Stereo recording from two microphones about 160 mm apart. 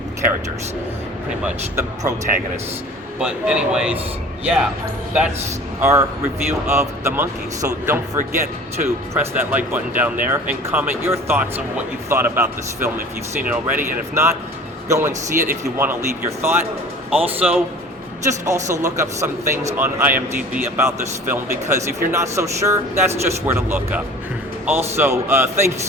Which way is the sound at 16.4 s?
15° right (ahead or behind).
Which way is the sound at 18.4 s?
20° right (ahead or behind).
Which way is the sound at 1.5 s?
15° right (ahead or behind).